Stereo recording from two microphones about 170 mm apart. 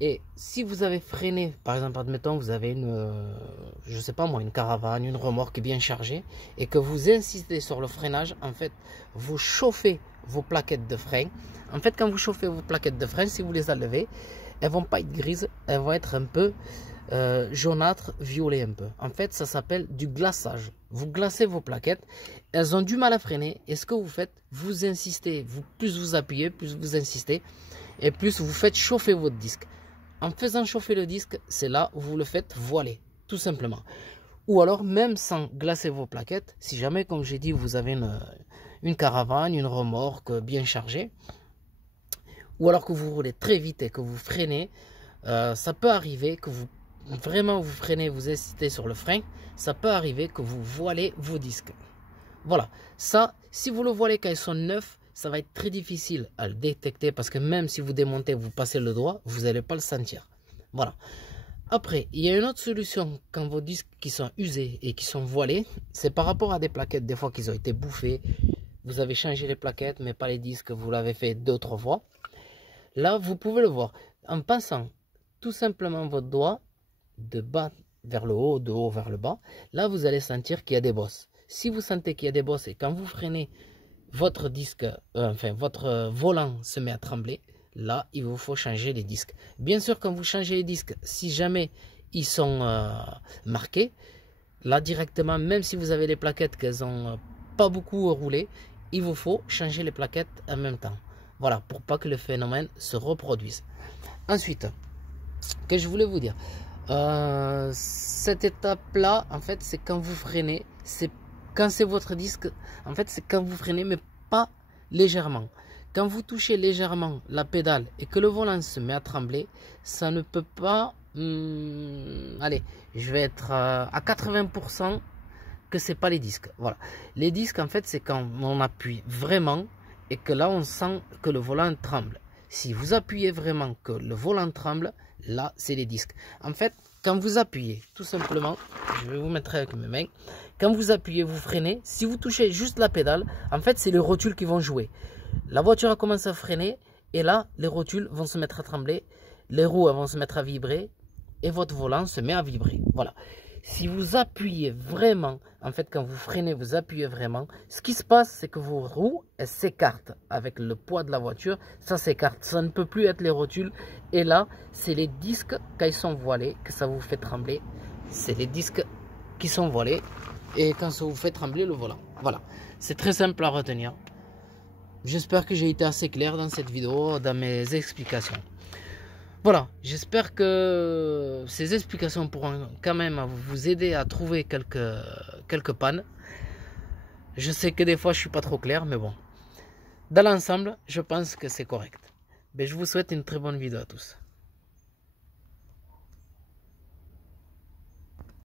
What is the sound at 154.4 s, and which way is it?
Speech, 15° right (ahead or behind).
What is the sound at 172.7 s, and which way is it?
Speech, 5° right (ahead or behind).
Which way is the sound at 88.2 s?
30° right (ahead or behind).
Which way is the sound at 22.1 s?
20° right (ahead or behind).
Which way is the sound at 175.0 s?
25° right (ahead or behind).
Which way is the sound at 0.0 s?
20° right (ahead or behind).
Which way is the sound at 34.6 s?
20° right (ahead or behind).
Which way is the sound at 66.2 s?
25° right (ahead or behind).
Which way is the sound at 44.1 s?
25° right (ahead or behind).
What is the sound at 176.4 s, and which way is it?
Speech, 30° right (ahead or behind).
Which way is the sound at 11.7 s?
10° right (ahead or behind).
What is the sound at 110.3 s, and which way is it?
Speech, 20° right (ahead or behind).